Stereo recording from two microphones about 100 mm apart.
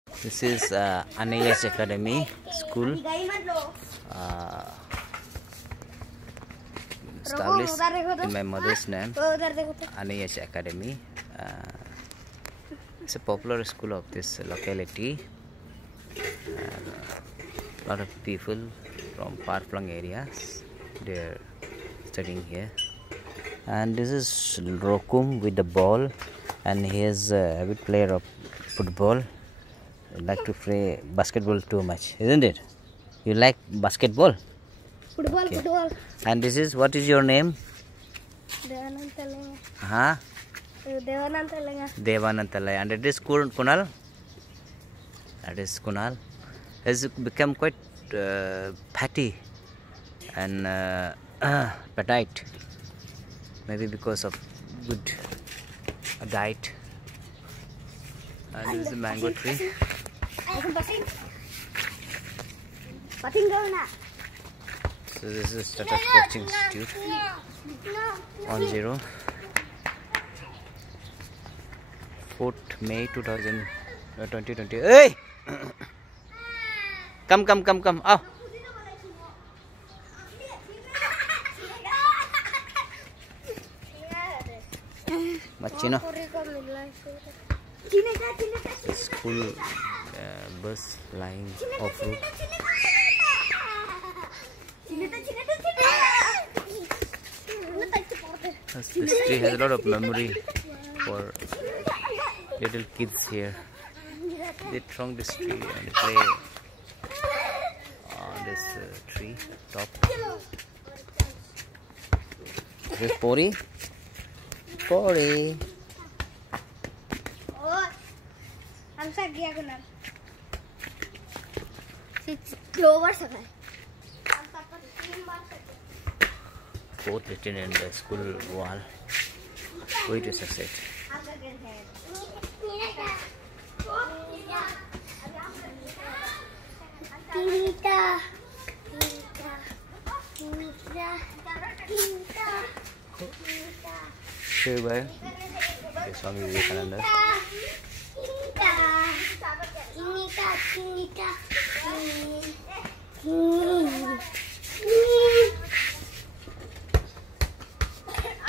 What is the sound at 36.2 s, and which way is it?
Speech, 5° left (ahead or behind).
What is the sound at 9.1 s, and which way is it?
Speech, 20° left (ahead or behind).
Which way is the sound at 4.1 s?
5° right (ahead or behind).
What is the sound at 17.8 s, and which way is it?
Speech, 10° left (ahead or behind).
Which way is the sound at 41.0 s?
25° left (ahead or behind).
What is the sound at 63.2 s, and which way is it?
Speech, 40° right (ahead or behind).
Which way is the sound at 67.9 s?
Centre (ahead or behind).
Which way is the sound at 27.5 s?
10° left (ahead or behind).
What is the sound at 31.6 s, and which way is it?
Speech, 30° left (ahead or behind).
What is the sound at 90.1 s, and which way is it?
Music, 20° left (ahead or behind).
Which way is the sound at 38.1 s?
55° right (ahead or behind).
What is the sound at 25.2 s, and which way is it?
Speech, 25° left (ahead or behind).